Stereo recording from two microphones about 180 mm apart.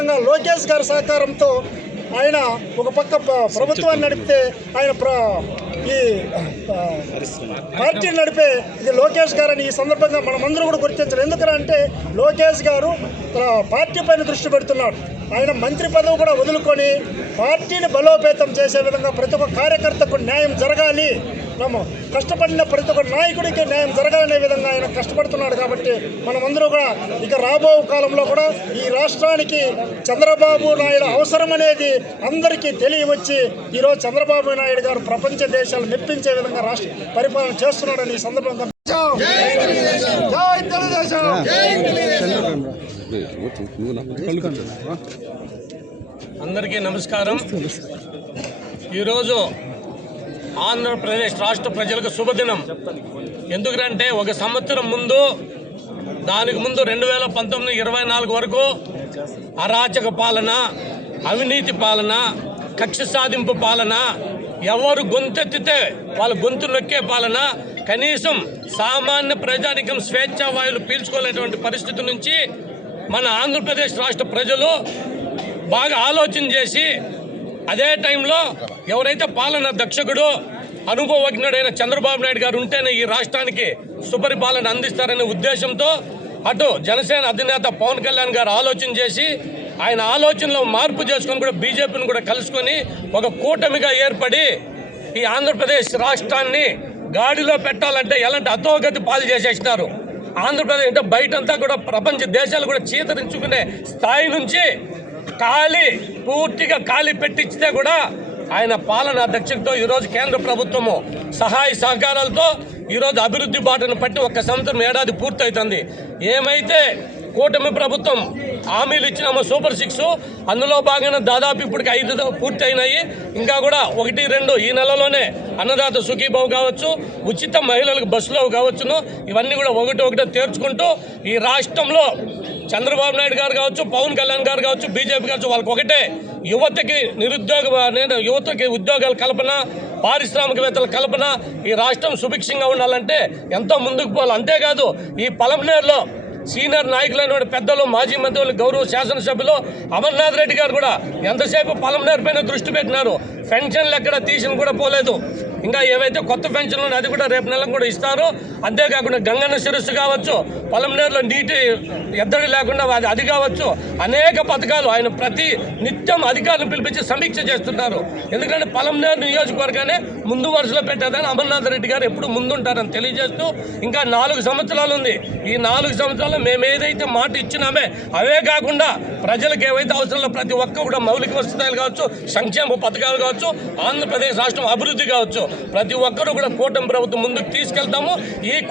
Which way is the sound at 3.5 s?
30° left (ahead or behind).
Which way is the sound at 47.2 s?
Centre (ahead or behind).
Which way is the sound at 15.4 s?
10° left (ahead or behind).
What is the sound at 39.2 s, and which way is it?
A man's voice, 70° left (ahead or behind).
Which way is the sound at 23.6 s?
10° left (ahead or behind).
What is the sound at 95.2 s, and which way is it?
A man's voice, centre (ahead or behind).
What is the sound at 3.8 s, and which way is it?
A man's voice, 10° left (ahead or behind).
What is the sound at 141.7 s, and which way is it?
A man's voice, 5° left (ahead or behind).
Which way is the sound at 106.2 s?
5° left (ahead or behind).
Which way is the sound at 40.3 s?
20° left (ahead or behind).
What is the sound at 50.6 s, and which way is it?
A man's voice, 5° left (ahead or behind).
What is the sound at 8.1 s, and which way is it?
A man's voice, 15° left (ahead or behind).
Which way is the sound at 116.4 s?
10° left (ahead or behind).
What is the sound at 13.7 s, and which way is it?
A man's voice, 10° left (ahead or behind).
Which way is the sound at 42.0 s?
65° left (ahead or behind).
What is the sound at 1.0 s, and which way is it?
A man's voice, 10° left (ahead or behind).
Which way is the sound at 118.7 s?
5° left (ahead or behind).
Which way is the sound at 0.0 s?
35° left (ahead or behind).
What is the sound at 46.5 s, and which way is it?
A man's voice, centre (ahead or behind).